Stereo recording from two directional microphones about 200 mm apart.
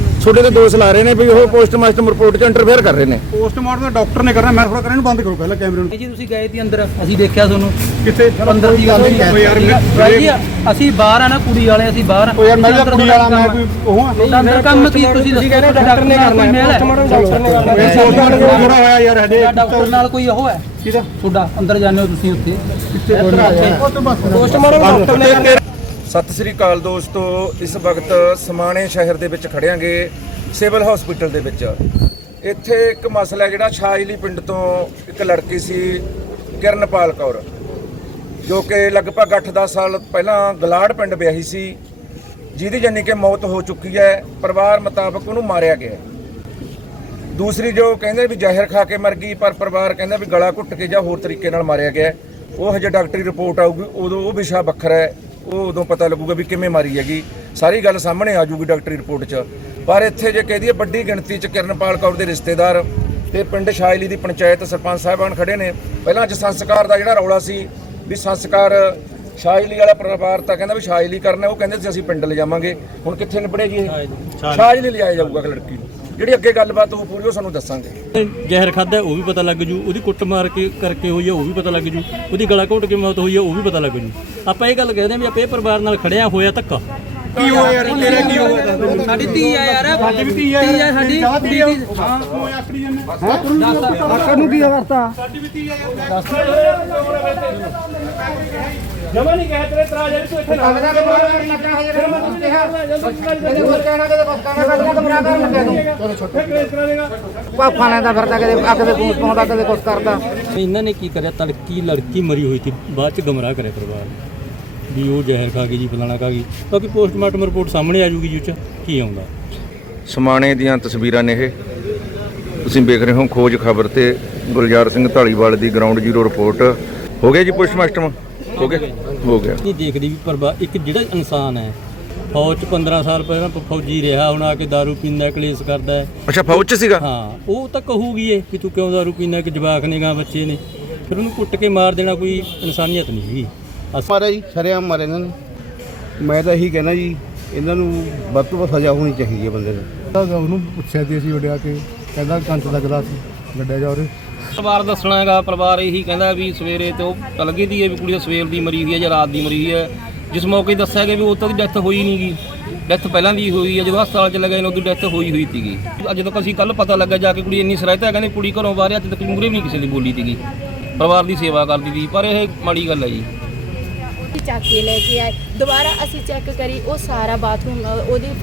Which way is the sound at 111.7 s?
30° right (ahead or behind).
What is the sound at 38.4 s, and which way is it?
Speech, 15° right (ahead or behind).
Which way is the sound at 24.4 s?
30° left (ahead or behind).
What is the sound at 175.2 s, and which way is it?
A man's voice, 35° right (ahead or behind).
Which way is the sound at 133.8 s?
35° right (ahead or behind).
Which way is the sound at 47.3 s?
15° right (ahead or behind).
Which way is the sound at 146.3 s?
30° right (ahead or behind).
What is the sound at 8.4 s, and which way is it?
Speech, 15° right (ahead or behind).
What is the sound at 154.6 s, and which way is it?
A man's voice, 30° right (ahead or behind).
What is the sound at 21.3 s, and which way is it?
Speech, 25° right (ahead or behind).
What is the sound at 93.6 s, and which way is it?
Speech, 50° left (ahead or behind).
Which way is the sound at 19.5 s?
20° right (ahead or behind).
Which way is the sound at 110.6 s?
30° right (ahead or behind).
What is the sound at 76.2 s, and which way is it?
Speech, 10° right (ahead or behind).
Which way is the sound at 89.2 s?
55° left (ahead or behind).